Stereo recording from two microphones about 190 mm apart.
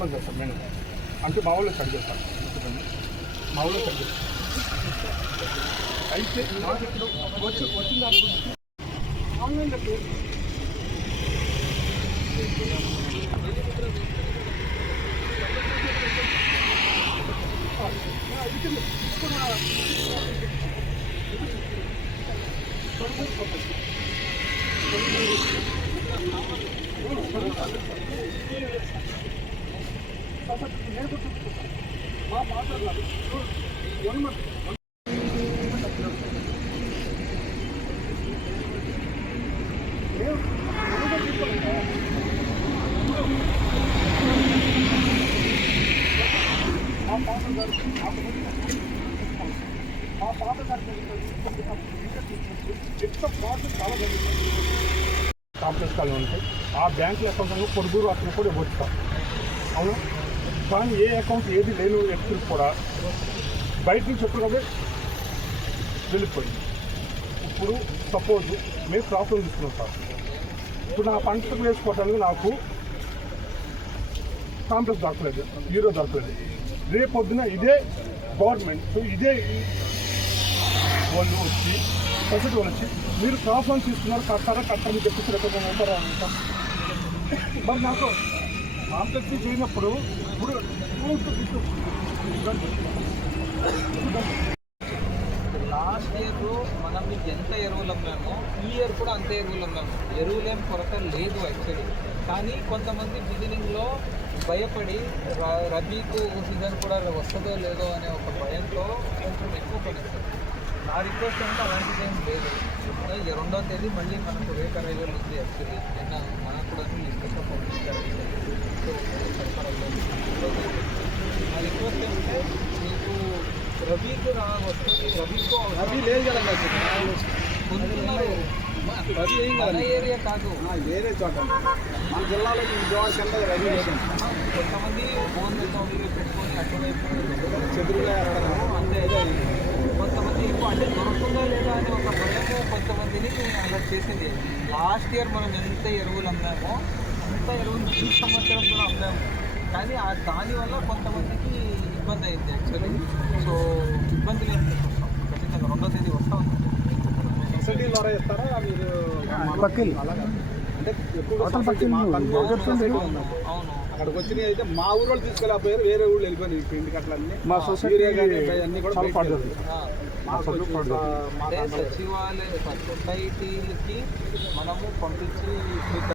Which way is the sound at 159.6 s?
15° left (ahead or behind).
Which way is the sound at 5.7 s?
30° right (ahead or behind).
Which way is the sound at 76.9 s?
30° right (ahead or behind).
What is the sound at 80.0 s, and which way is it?
Vehicle, 50° right (ahead or behind).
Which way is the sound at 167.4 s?
20° left (ahead or behind).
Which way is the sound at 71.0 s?
30° right (ahead or behind).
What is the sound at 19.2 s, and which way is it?
Speech, 55° right (ahead or behind).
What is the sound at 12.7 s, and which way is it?
Speech, 40° right (ahead or behind).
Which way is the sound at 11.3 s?
40° left (ahead or behind).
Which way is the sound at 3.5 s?
35° right (ahead or behind).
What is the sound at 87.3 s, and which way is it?
Speech, 50° left (ahead or behind).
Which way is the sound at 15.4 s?
65° right (ahead or behind).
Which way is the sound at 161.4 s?
15° left (ahead or behind).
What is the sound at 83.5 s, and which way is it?
Speech, 35° right (ahead or behind).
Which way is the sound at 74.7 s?
30° right (ahead or behind).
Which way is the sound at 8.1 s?
25° left (ahead or behind).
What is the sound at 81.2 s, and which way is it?
Speech, 50° right (ahead or behind).